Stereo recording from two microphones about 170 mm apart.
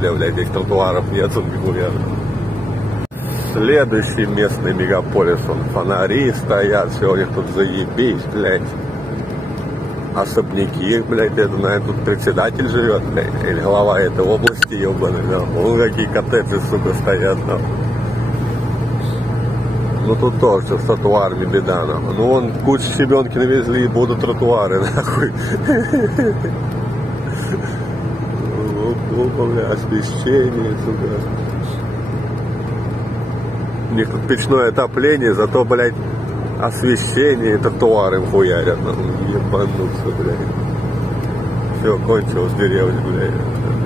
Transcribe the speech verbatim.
Здесь тротуаров нету, нихуя. Следующий местный мегаполис, он фонари стоят, все у них тут заебись, блядь. Особняки, блядь, это, наверное, тут председатель живет, блядь, или глава этой области, ебаный, да. Вон какие коттеджи, сука, стоят, да. Ну тут тоже с тротуарами беда, да. Ну вон кучу щебенки навезли и будут тротуары, нахуй. Опа, бля, освещение, сука. У них тут печное отопление, зато, блядь, освещение и тротуары хуярят. Ну, ебануться, блядь. Все, кончилось в деревне, блядь.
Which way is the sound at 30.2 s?
25° right (ahead or behind).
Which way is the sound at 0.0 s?
20° right (ahead or behind).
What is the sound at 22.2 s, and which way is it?
Speech, 20° right (ahead or behind).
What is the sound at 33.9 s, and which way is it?
Speech, 15° right (ahead or behind).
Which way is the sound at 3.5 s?
10° right (ahead or behind).